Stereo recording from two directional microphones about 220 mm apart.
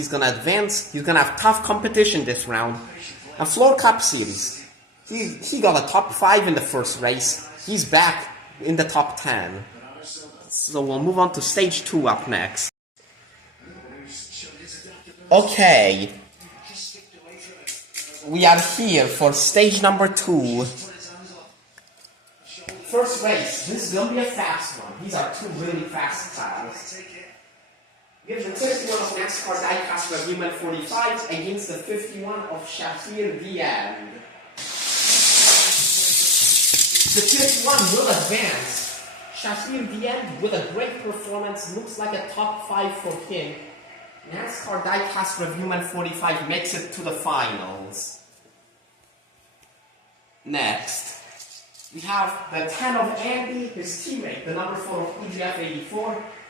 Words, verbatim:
He's going to advance. He's going to have tough competition this round. And Floor Cup Series. He, he got a top five in the first race. He's back in the top ten. So we'll move on to stage two up next. Okay. We are here for stage number two. First race. This is going to be a fast one. These are two really fast cars. We have the thirty-one of NASCAR diecast for Human forty-five against the fifty-one of Shahir Diab. The fifty-one will advance. Shahir Diab with a great performance, looks like a top five for him. NASCAR diecast for Human forty-five makes it to the finals. Next, we have the ten of Andy, his teammate, the number four of E G F eighty-four.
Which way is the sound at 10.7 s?
Centre (ahead or behind).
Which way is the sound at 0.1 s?
15° right (ahead or behind).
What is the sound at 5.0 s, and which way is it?
Speech, 15° right (ahead or behind).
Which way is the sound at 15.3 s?
35° right (ahead or behind).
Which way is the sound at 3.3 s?
20° right (ahead or behind).